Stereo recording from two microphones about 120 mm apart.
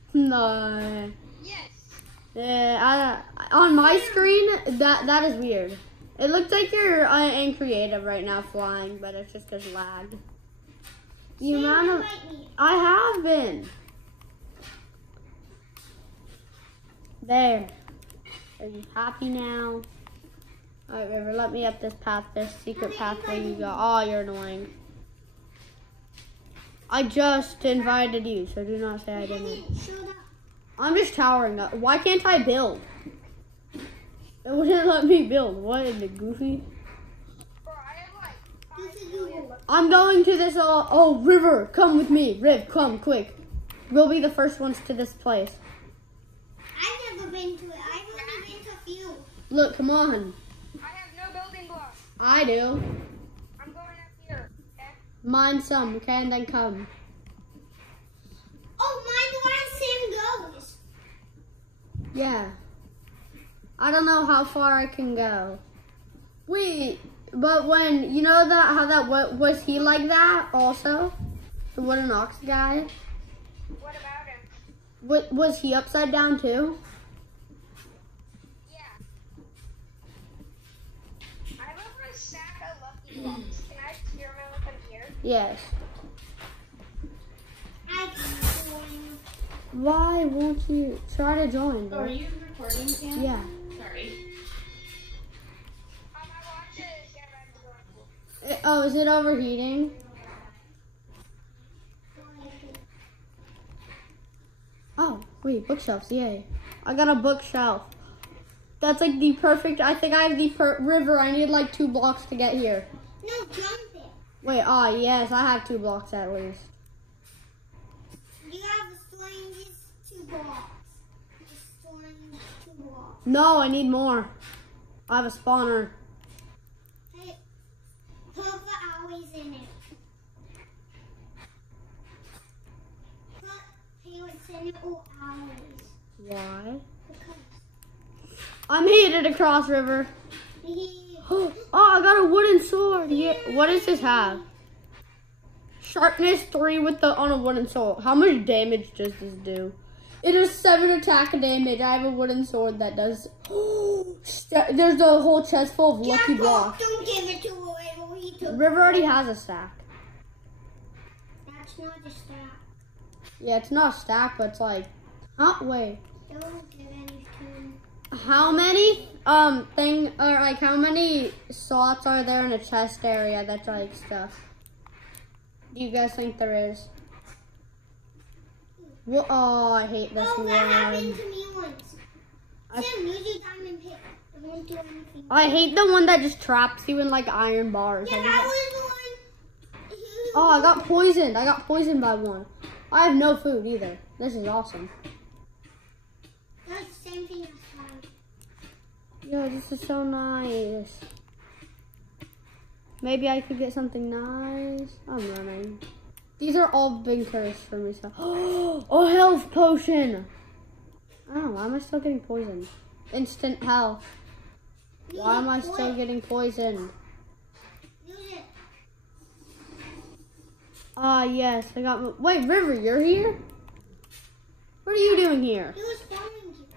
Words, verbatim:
No. Yes. Yeah, I, on my screen, that that is weird. It looks like you're uh, in creative right now flying, but it's just because lag. The amount of, I have been. There. Are you happy now? Alright, River, let me up this path, this secret path where you go. Oh, you're annoying. I just invited you, so do not say I didn't. I'm just towering up. Why can't I build? It wouldn't let me build. What is it, Goofy? I'm going to this, uh, oh, River, come with me. Riv, come, quick. We'll be the first ones to this place. I've never been to it. I've only been to a few. Look, come on. I have no building blocks. I do. I'm going up here, okay? Mine some, okay, and then come. Oh, mine the one Sam goes. Yeah. I don't know how far I can go. Wait, but when, you know that, how that, what, was he like that also? The wooden ox guy? What about him? What, was he upside down too? Yeah. I have over a stack of lucky blocks. Can I experiment with them here? Yes. I can join. Why won't you try to join? Oh, are you recording, Sam? Yeah. Sorry. Um, I watched it. Oh, is it overheating? Oh, wait, bookshelves, yay. I got a bookshelf. That's like the perfect, I think I have the per River, I need like two blocks to get here. No, jump it. Wait, oh yes, I have two blocks at least. You have to store in these two blocks. Just store in two blocks. No, I need more. I have a spawner. Hey, put the always in it. Oh, why? Because I made it across River. Oh, I got a wooden sword. Yeah. What does this have? Sharpness three with the on a wooden sword. How much damage does this do? It is seven attack damage. I have a wooden sword that does. There's a whole chest full of lucky blocks. Don't give it to River. River already has a stack. That's not a stack. Yeah, it's not a stack, but it's like, huh? Wait. Don't give any to How many um thing or like how many slots are there in a chest area that's like stuff? Do you guys think there is? Well, oh, I hate this one. Oh, that happened to me once. I, Sam, use your diamond pick. It won't do anything. I hate the one that just traps you in like iron bars. Yeah, that was the one. Oh, I got poisoned. I got poisoned by one. I have no food either. This is awesome. That's the same thing as mine. Yo, this is so nice. Maybe I could get something nice. I'm running. These are all been cursed for me. So. Oh, health potion. Oh, why am I still getting poisoned? Instant health. Why am I still getting poisoned? Ah, uh, yes, I got my, wait, River, you're here? What are you doing here?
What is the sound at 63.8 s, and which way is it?
A woman's voice, 25° right (ahead or behind).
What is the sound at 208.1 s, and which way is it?
A woman's voice, 20° right (ahead or behind).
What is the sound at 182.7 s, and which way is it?
A child's voice, 60° right (ahead or behind).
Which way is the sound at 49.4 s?
40° right (ahead or behind).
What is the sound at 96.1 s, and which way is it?
Music, 90° left.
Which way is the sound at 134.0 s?
60° right (ahead or behind).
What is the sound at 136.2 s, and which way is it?
Speech, 40° right (ahead or behind).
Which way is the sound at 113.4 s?
60° right (ahead or behind).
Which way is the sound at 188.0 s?
60° right (ahead or behind).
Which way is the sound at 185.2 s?
15° right (ahead or behind).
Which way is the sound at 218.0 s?
60° right (ahead or behind).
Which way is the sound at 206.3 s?
30° right (ahead or behind).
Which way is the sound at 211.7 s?
25° right (ahead or behind).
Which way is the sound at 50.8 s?
90° left.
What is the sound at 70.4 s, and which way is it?
Speech, 45° right (ahead or behind).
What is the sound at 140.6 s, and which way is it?
A child's voice, 60° right (ahead or behind).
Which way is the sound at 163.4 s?
30° right (ahead or behind).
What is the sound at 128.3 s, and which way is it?
Child singing, 60° right (ahead or behind).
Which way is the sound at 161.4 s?
65° right (ahead or behind).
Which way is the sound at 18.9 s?
20° right (ahead or behind).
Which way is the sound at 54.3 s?
90° left.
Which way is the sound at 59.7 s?
65° right (ahead or behind).